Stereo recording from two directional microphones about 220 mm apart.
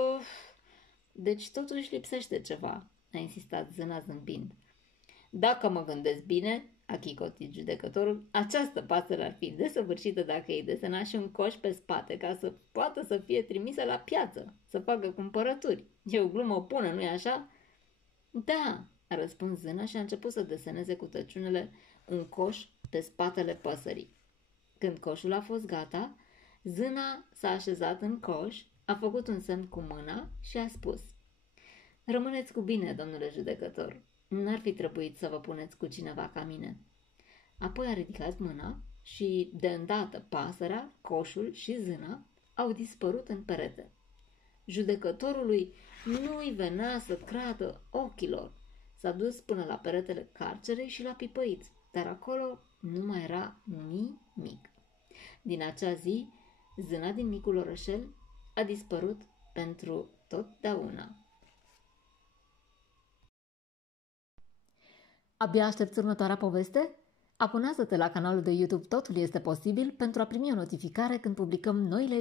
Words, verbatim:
Deci totuși lipsește ceva, a insistat Zâna zâmbind. Dacă mă gândesc bine, a chicotit judecătorul, această pasăre ar fi desăvârșită dacă îi desena și un coș pe spate ca să poată să fie trimisă la piață, să facă cumpărături. E o glumă bună, nu-i așa? Da, a răspuns Zâna și a început să deseneze cu tăciunele un coș pe spatele păsării. Când coșul a fost gata, Zâna s-a așezat în coș, a făcut un semn cu mâna și a spus: Rămâneți cu bine, domnule judecător. N-ar fi trebuit să vă puneți cu cineva ca mine. Apoi a ridicat mâna și, de îndată, pasărea, coșul și Zâna au dispărut în perete. Judecătorului nu-i venea să creadă ochilor. S-a dus până la peretele carcerei și l-a pipăit, dar acolo nu mai era nimic. Din acea zi, Zâna din micul orășel a dispărut pentru totdeauna. Abia aștepți următoarea poveste? Abonează-te la canalul de YouTube Totul este posibil pentru a primi o notificare când publicăm noile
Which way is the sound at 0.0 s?
35° left (ahead or behind).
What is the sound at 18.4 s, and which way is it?
Speech, 35° left (ahead or behind).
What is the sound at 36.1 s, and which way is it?
Speech, 35° left (ahead or behind).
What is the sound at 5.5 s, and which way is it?
Speech, 35° left (ahead or behind).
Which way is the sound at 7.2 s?
40° left (ahead or behind).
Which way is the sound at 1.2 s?
35° left (ahead or behind).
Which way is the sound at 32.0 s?
35° left (ahead or behind).